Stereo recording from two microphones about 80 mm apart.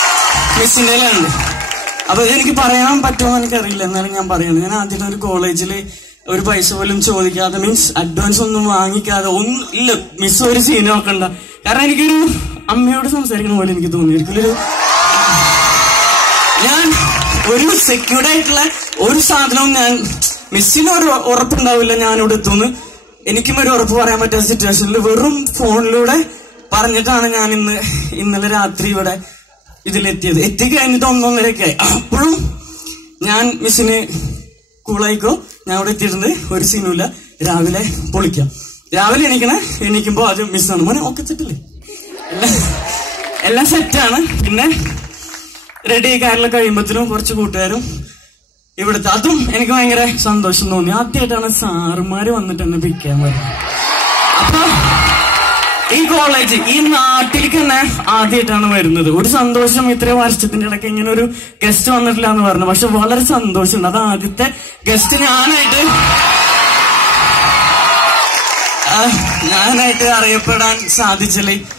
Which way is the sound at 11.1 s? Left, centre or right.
Right.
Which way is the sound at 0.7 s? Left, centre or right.
Right.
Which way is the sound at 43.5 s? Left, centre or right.
Right.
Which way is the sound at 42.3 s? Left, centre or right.
Right.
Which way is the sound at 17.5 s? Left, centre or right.
Right.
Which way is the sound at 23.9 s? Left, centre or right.
Right.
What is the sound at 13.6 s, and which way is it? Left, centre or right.
Speech, right.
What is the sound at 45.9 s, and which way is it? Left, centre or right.
Speech, right.